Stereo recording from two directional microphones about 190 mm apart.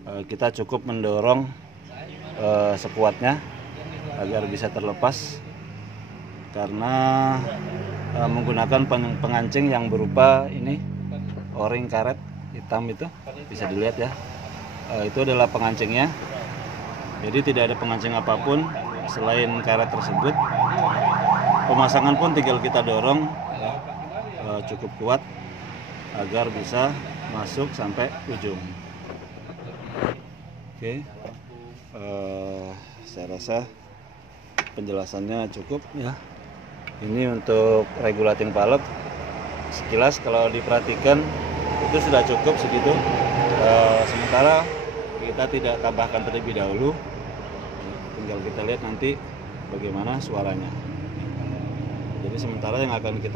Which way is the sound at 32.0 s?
15° right (ahead or behind).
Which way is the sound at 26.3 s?
20° right (ahead or behind).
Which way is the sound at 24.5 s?
15° right (ahead or behind).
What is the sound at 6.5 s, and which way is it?
Speech, 20° right (ahead or behind).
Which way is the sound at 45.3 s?
25° right (ahead or behind).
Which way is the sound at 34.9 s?
20° right (ahead or behind).